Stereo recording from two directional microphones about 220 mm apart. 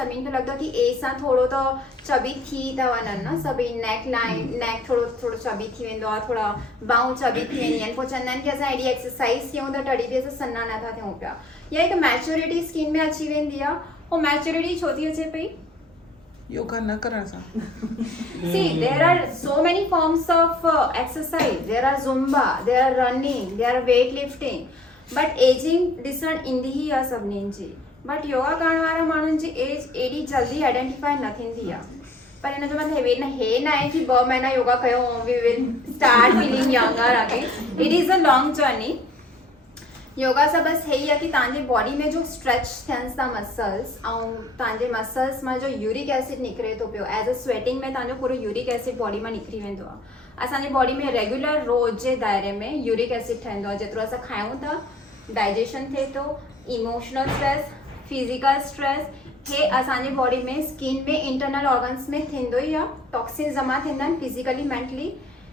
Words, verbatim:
सभिनि खे लॻंदो कि ए सां थोरो त चबी थी था वञनि न सभई नेक लाइन नेक थोरो थोरो चबी थी वेंदो आहे थोरा बाहूं चबी थी वेंदियूं आहिनि पोइ चवंदा आहिनि कि असां एॾी एक्सरसाइज़ कयूं त तॾहिं बि असां सन्हा नथा थियूं पिया या हिकु मैच्योरिटी स्किन में अची वेंदी आहे उहो मैच्योरिटी छो थी अचे पई योगा न करण सां see there are so many forms of uh, exercise there are zumba there are running there are weightlifting but aging ॾिसण ईंदी ई आहे सभिनीनि जी बट योगा करण वारा माण्हुनि जी एज एॾी जल्दी आइडेंटिफाई न थींदी आहे पर हिन जो मतिलबु हे न आहे कि ॿ महीना योगा कयो we will start feeling younger again it is a long journey yoga सां बसि हे ई आहे कि तव्हांजे बॉडी में जो स्ट्रेच थियनि था मसल्स ऐं तव्हांजे मसल्स मां जो यूरिक एसिड निकिरे थो पियो एज अ स्वेटिंग में तव्हांजो पूरो यूरिक एसिड बॉडी मां निकिरी वेंदो आहे असांजे बॉडी में रेगुलर रोज़ जे दायरे में यूरिक एसिड ठहंदो आहे जेतिरो असां खायूं था डाइजेशन थिए थो इमोशनल स्ट्रेस फिजिकल स्ट्रेस हे असांजे बॉडी में स्किन में इंटरनल ऑर्गन्स में थींदो ई आहे टॉक्सिन्स जमा थींदा आहिनि फिजिकली मेंटली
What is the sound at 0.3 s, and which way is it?
A woman's voice, 5° left (ahead or behind).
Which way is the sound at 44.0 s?
5° left (ahead or behind).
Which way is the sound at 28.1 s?
5° left (ahead or behind).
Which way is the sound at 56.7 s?
5° left (ahead or behind).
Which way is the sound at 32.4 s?
5° left (ahead or behind).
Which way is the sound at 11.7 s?
5° left (ahead or behind).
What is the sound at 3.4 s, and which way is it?
A woman's voice, 5° left (ahead or behind).